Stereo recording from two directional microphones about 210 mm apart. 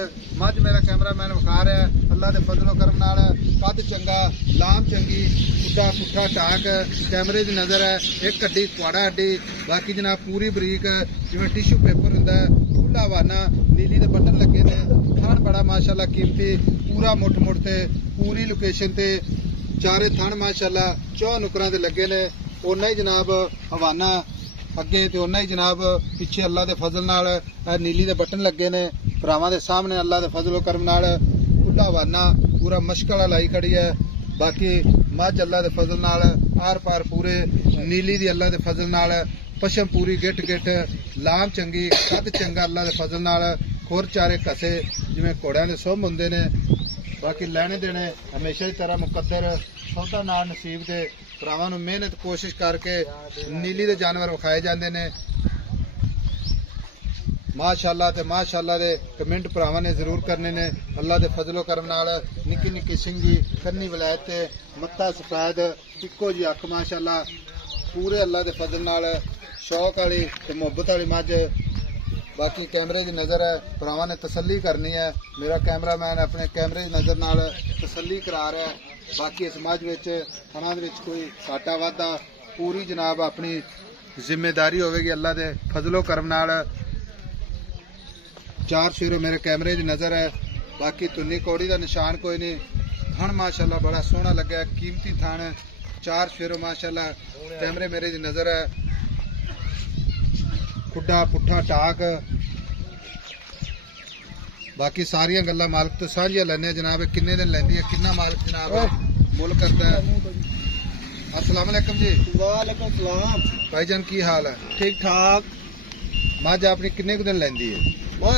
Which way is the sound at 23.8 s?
35° right (ahead or behind).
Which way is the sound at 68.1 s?
25° left (ahead or behind).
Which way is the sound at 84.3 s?
30° right (ahead or behind).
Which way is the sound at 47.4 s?
45° right (ahead or behind).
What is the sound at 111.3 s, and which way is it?
A man's voice, 50° right (ahead or behind).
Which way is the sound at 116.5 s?
45° right (ahead or behind).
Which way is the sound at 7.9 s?
50° right (ahead or behind).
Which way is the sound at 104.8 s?
50° right (ahead or behind).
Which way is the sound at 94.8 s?
55° right (ahead or behind).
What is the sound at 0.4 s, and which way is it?
Speech, 10° right (ahead or behind).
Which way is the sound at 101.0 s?
40° right (ahead or behind).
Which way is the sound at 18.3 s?
45° right (ahead or behind).